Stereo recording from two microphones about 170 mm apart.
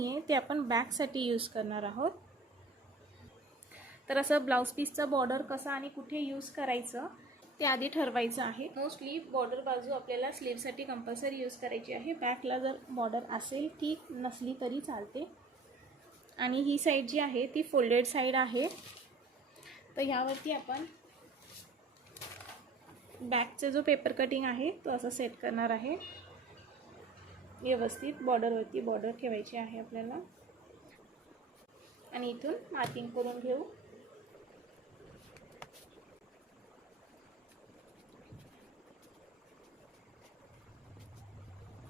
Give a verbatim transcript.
ते आपण बॅकसाठी यूज करणार आहोत। तर असं ब्लाउज पीसचा बॉर्डर कसा आणि कुठे यूज करायचं ते आधी ठरवायचं आहे। मोस्टली बॉर्डर बाजू आपल्याला स्लीवसाठी कंपल्सरी यूज करायची आहे। बॅकला जर बॉर्डर असेल ठीक नसली तरी चालते। आणि ही साईड जी आहे ती फोल्डेड साईड आहे, तर ह्यावरती आपण बॅकचा जो पेपर कटिंग आहे तो असं सेट करणार आहे। व्यवस्थित बॉर्डरवरती बॉर्डर ठेवायची आहे आपल्याला आणि इथून मार्किंग करून घेऊ।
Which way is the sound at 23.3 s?
35° right (ahead or behind).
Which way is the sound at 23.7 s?
55° right (ahead or behind).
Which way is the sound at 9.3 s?
65° right (ahead or behind).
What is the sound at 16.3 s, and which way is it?
A woman's voice, 30° right (ahead or behind).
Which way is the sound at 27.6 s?
50° right (ahead or behind).